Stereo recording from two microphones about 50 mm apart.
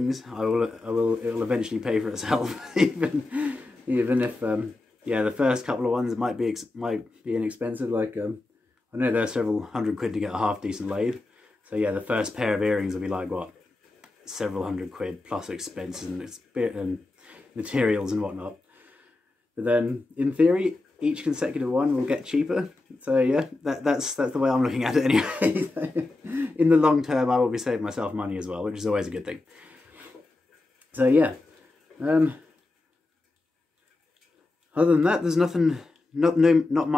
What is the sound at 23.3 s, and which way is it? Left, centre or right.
Speech, centre.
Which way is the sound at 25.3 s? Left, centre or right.
Right.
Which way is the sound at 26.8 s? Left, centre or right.
Centre.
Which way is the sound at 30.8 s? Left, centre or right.
Right.